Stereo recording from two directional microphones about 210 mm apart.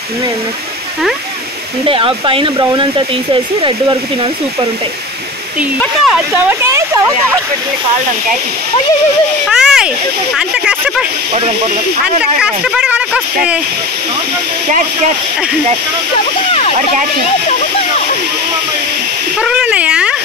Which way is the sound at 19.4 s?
5° right (ahead or behind).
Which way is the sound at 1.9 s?
25° right (ahead or behind).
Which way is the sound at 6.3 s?
15° right (ahead or behind).